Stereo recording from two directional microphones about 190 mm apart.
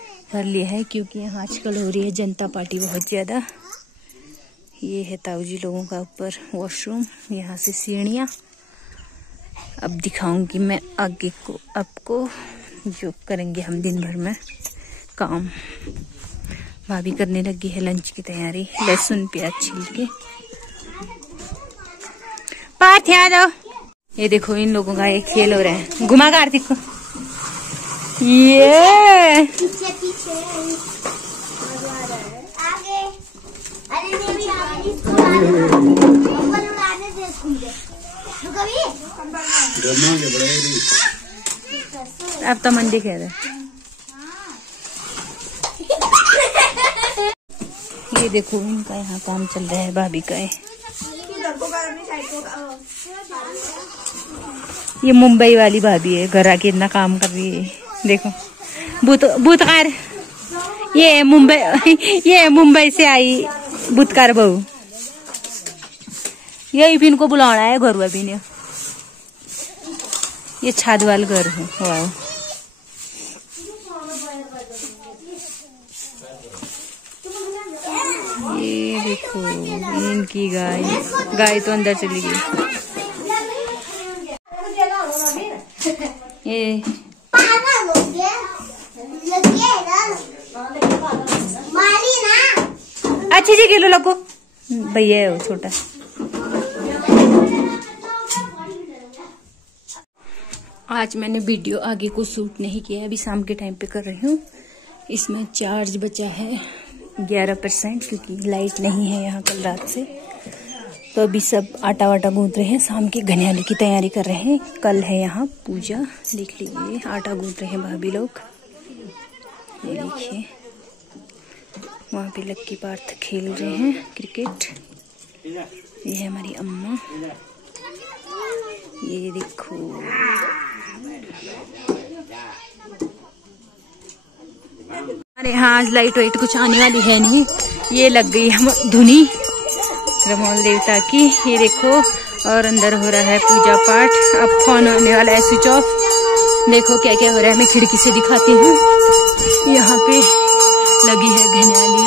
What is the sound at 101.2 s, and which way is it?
A woman's voice, 15° right (ahead or behind).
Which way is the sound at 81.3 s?
5° right (ahead or behind).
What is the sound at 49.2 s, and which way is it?
Speech, 25° right (ahead or behind).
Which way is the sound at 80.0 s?
5° right (ahead or behind).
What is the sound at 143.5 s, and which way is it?
Speech, centre (ahead or behind).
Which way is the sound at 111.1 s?
5° right (ahead or behind).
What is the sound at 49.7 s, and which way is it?
A woman's voice, 5° right (ahead or behind).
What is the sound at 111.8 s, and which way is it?
Speech, 5° left (ahead or behind).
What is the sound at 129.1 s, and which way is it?
Speech, 5° left (ahead or behind).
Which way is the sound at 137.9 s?
5° right (ahead or behind).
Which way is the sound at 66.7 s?
5° left (ahead or behind).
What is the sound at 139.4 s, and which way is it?
Jingle bell, 30° right (ahead or behind).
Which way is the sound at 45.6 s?
10° right (ahead or behind).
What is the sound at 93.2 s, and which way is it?
Speech, 5° right (ahead or behind).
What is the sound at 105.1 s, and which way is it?
A woman's voice, 30° right (ahead or behind).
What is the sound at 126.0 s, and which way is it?
Speech, centre (ahead or behind).